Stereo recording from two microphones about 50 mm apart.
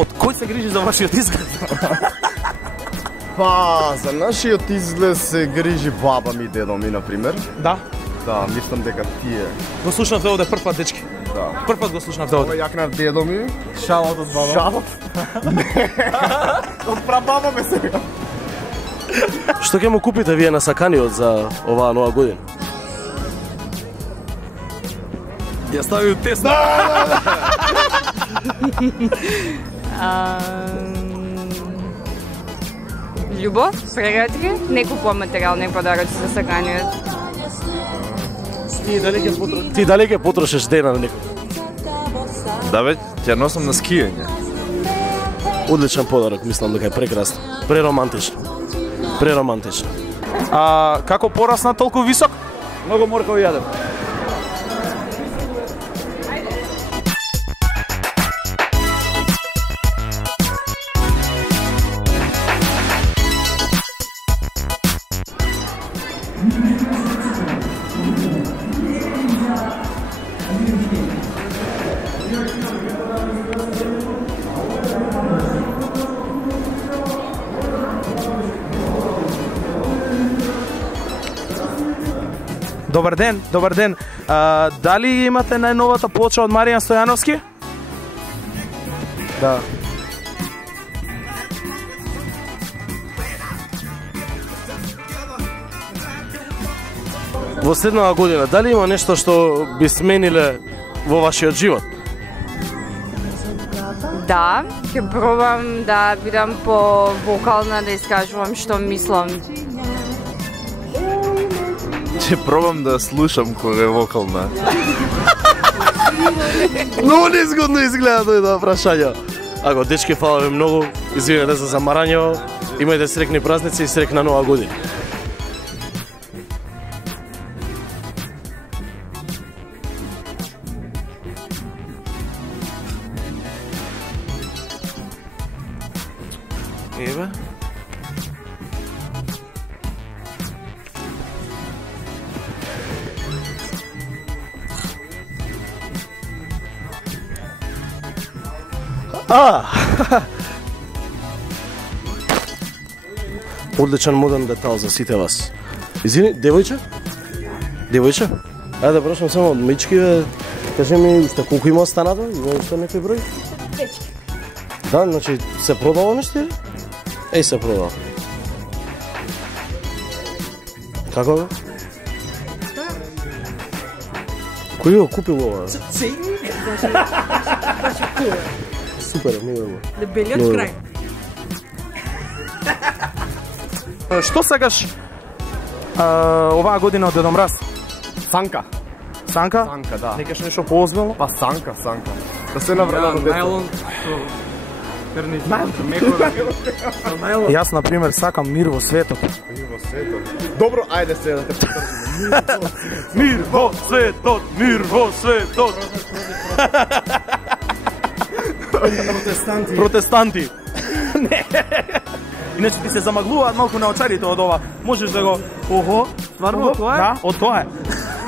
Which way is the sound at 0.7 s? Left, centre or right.
Right.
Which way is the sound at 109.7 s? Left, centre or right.
Right.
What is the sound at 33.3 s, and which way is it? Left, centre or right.
Speech, centre.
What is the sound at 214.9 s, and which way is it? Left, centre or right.
Speech, left.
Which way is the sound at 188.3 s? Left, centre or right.
Left.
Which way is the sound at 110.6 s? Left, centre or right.
Centre.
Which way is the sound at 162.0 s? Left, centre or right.
Right.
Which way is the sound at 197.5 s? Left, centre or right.
Left.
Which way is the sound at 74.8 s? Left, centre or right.
Centre.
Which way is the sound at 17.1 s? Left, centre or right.
Left.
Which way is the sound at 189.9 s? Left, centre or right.
Left.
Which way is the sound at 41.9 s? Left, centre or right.
Right.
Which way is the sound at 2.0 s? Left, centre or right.
Right.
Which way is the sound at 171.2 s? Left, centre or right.
Centre.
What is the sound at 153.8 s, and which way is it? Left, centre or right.
Speech, centre.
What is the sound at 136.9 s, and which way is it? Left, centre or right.
Speech, centre.